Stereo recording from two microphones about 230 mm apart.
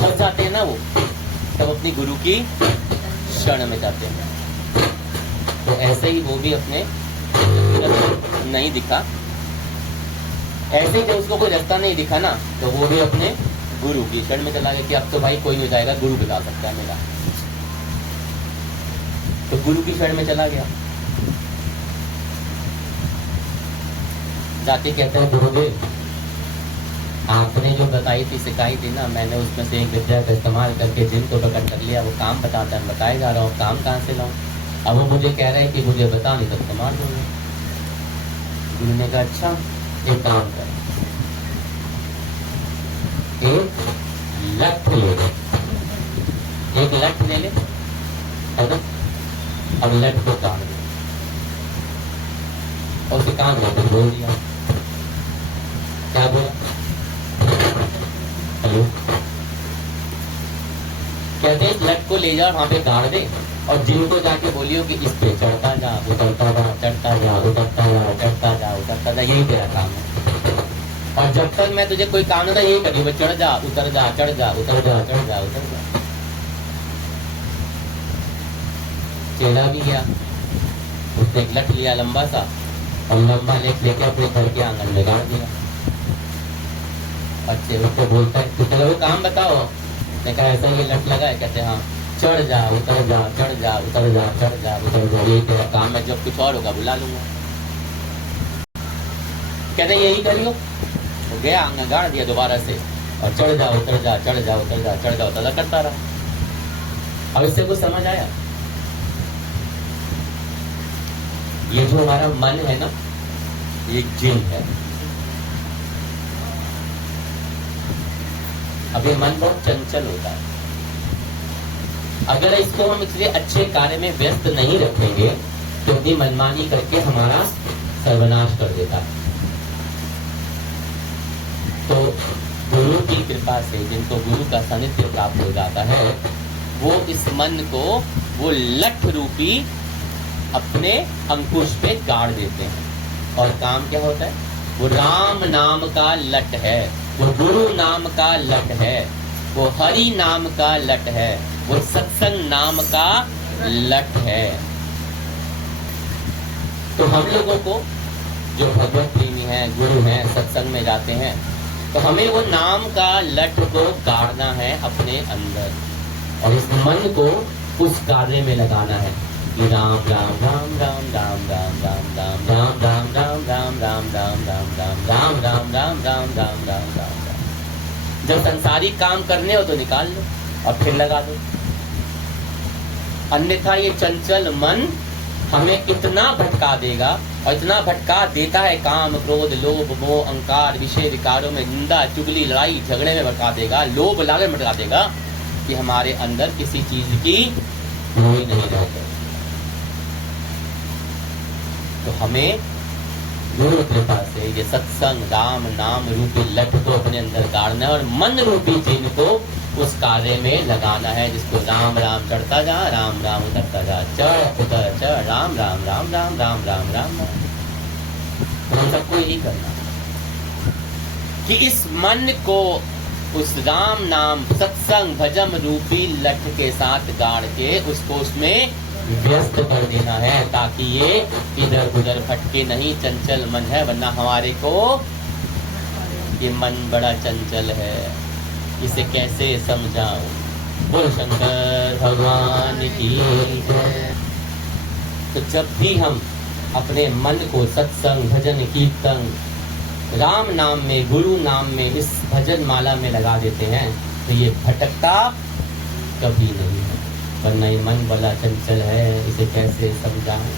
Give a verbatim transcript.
और जाते हैं ना वो, तब अपनी गुरु की शरण में जाते हैं। तो ऐसे ही वो भी अपने नहीं दिखा, ऐसे ही जब उसको कोई रास्ता नहीं दिखा ना, तो वो भी अपने गुरु की शरण में चला गया कि अब तो भाई कोई नहीं जाएगा, गुरु बता सकता है मेरा। तो गुरु की शरण में चला गया। जाके कहते हैं गुरुदेव, आपने जो बताई थी सिखाई थी ना, मैंने उसमें से एक विद्या का इस्तेमाल करके जिन को प्रकट कर लिया, वो काम बताता है, बताए जा रहा हूँ, काम कहाँ से लाऊं? अब वो मुझे कह रहे हैं कि मुझे बता, नहीं तब तो मार दूंगा। गुरु ने कहा अच्छा एक काम कर, एक लठ ले ले, एक लठ ले ले और अब लठ को काट दे, और उसे कान में बोल दिया। क्या बोला? हेलो, कहते हैं लठ को ले जा वहां पे गाड़ दे, और जिनको जाके बोलियो कि इस पे चढ़ता जा, उतरता जा, चढ़ता जा, उतरता जा, चढ़ता जा, उतरता जा, यही तेरा काम है। और जब तक मैं तुझे कोई काम नहीं, यही करियो, चढ़ जा, उतर जा, चढ़ जा, उतर जा, चढ़ जा, उतर जा। चेला भी गया, उसने एक लठ लिया लंबा सा, और लंबा लेट लेके अपने घर के आंगन में गाड़ दिया। अच्छे उसको बोलता है तो चलो वो काम बताओ। ने कहा ऐसा ये लठ लगा है? कहते हाँ, चढ़ जा, उतर जा, चढ़ जा, उतर जा, चढ़ जा, उतर जा, यही तेरा काम है, जब कुछ और होगा बुला लूंगा। कहते यही करियो। तो गया आंगन गाड़ दिया दोबारा से, और चढ़ जा, उतर जा, चढ़ जा, उतर जा, चढ़ जा, उतर जा करता रहा। अब इससे कुछ समझ आया? ये जो हमारा मन है ना, ये जिन है। अब ये मन बहुत चंचल होता है, अगर इसको हम इसलिए अच्छे कार्य में व्यस्त नहीं रखेंगे तो अपनी मनमानी करके हमारा सर्वनाश कर देता है। तो गुरु की कृपा से जिनको गुरु का सानिध्य प्राप्त हो जाता है, वो इस मन को वो लठ रूपी अपने अंकुश पे गाड़ देते हैं। और काम क्या होता है? वो राम नाम का लठ है, वो गुरु नाम का लठ है, वो हरि नाम का लठ है, वो सत्संग नाम का लठ है। तो हम लोगों को जो भगवत प्रेमी हैं, गुरु हैं, सत्संग में जाते हैं, तो हमें वो नाम का लठ को गाड़ना है अपने अंदर, और इस मन को उस कार्य में लगाना है कि राम राम राम राम राम राम राम राम राम राम राम राम राम राम राम राम राम राम राम राम राम राम राम। जब संसारी काम करने हो तो निकाल लो और फिर लगा दो, अन्यथा ये चंचल मन हमें इतना भटका देगा, और इतना भटका देता है, काम क्रोध लोभ मोह अहंकार विषय विकारों में, निंदा चुगली लड़ाई झगड़े में भटका देगा, लोभ लालच में भटका देगा, कि हमारे अंदर किसी चीज की कोई नहीं रहती। तो हमें गुरु कृपा से ये सत्संग राम नाम रूपी लठ को अपने अंदर गाड़ना है, और मन रूपी जिन को उस कार्य में लगाना है, जिसको राम राम चढ़ता जा, राम राम उतरता जा, चढ़ उतर चढ़, राम राम राम राम राम राम राम। तो हम सबको यही करना कि इस मन को उस राम नाम सत्संग भजन रूपी लठ के साथ गाड़ के उसको उसमें व्यस्त कर देना है, ताकि ये इधर उधर भटके नहीं। चंचल मन है, वरना हमारे को ये मन बड़ा चंचल है, इसे कैसे समझाऊं। बोल शंकर भगवान की जय। तो जब भी हम अपने मन को सत्संग भजन कीर्तन राम नाम में गुरु नाम में इस भजन माला में लगा देते हैं, तो ये भटकता कभी नहीं है, वरना ये मन बड़ा चंचल है, इसे कैसे समझाएं।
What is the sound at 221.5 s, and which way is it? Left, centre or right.
Speech, centre.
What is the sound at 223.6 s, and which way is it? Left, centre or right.
Speech, centre.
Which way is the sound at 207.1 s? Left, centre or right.
Left.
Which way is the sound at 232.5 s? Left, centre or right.
Centre.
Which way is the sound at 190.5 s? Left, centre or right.
Centre.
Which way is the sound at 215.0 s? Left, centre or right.
Centre.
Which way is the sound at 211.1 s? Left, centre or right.
Centre.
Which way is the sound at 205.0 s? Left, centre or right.
Centre.